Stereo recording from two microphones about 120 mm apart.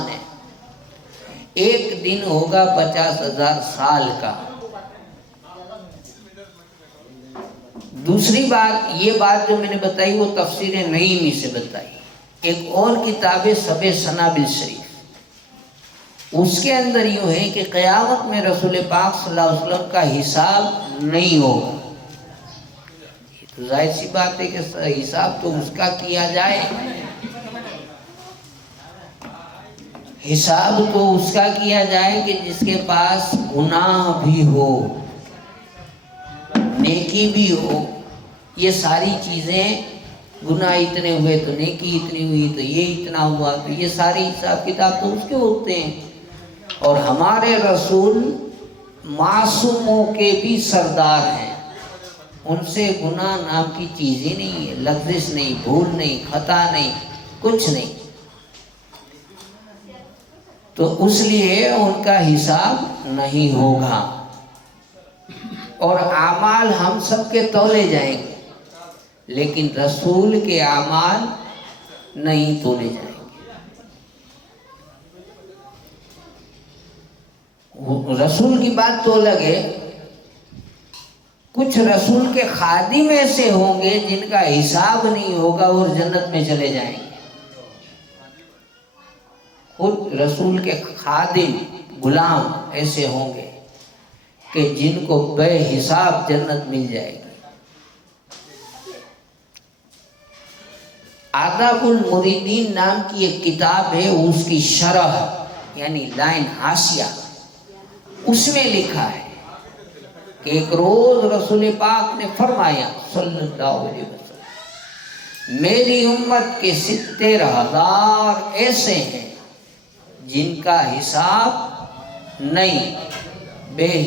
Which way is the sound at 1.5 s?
20° right (ahead or behind).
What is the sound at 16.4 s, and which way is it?
A man's voice, 20° right (ahead or behind).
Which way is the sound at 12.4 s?
20° right (ahead or behind).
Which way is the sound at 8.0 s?
15° right (ahead or behind).